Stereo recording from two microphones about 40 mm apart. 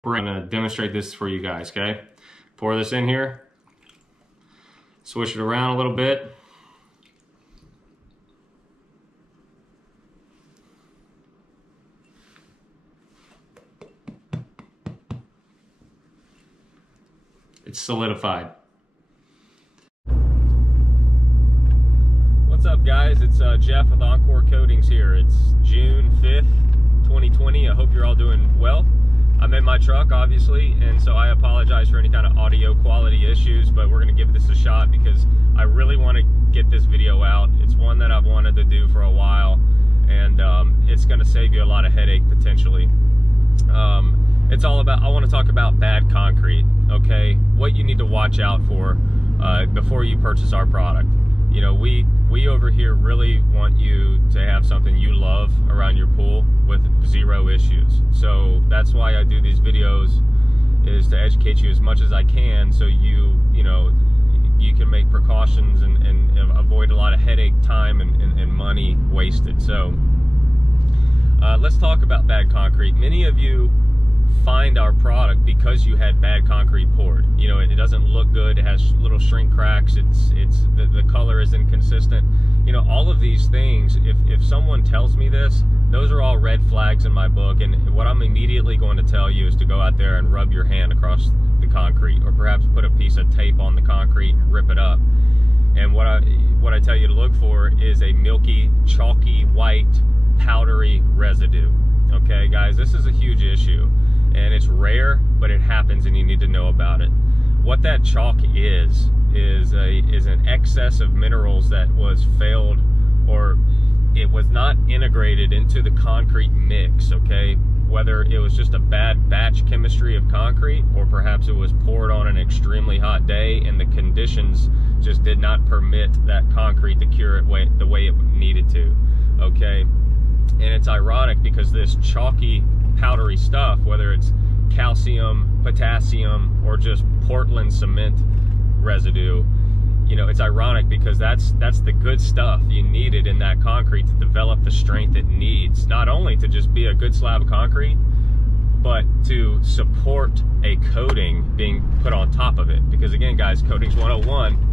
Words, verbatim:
We're gonna demonstrate this for you guys, okay? Pour this in here, swish it around a little bit. It's solidified. What's up, guys? It's uh, Jeff with Encore Coatings here. It's June fifth, twenty twenty. I hope you're all doing well. I'm in my truck, obviously, and so I apologize for any kind of audio quality issues, but we're gonna give this a shot because I really want to get this video out. It's one that I've wanted to do for a while, and um, it's gonna save you a lot of headache potentially. Um, it's all about, I want to talk about bad concrete, okay? What you need to watch out for uh, before you purchase our product. You know, we we over here really want you to have something you love around your pool with zero issues. So that's why I do these videos, is to educate you as much as I can, so you you know you can make precautions and, and avoid a lot of headache, time, and, and, and money wasted. So uh, let's talk about bad concrete. Many of you find our product because you had bad concrete poured. You know, it, it doesn't look good, it has little shrink cracks, it's it's the, the color is inconsistent. You know, all of these things, if, if someone tells me this, those are all red flags in my book, and what I'm immediately going to tell you is to go out there and rub your hand across the concrete, or perhaps put a piece of tape on the concrete and rip it up. And what I what I tell you to look for is a milky, chalky, white, powdery residue. Okay, guys, this is a huge issue. And it's rare, but it happens, and you need to know about it. What that chalk is is a is an excess of minerals that was failed, or it was not integrated into the concrete mix, okay? Whether it was just a bad batch chemistry of concrete, or perhaps it was poured on an extremely hot day and the conditions just did not permit that concrete to cure it way, the way it needed to, okay? And it's ironic because this chalky, powdery stuff, whether it's calcium, potassium, or just Portland cement residue, you know, it's ironic because that's that's the good stuff you needed in that concrete to develop the strength it needs, not only to just be a good slab of concrete, but to support a coating being put on top of it. Because again, guys, Coatings one oh one,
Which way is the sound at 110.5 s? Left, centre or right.
Right.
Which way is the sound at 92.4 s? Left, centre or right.
Right.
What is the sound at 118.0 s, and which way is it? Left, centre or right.
Speech, right.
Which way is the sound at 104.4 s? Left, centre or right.
Right.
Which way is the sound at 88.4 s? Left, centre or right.
Right.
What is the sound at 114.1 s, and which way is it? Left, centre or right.
Speech, centre.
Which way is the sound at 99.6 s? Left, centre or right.
Right.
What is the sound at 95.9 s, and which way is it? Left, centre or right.
Speech, centre.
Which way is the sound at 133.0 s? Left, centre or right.
Centre.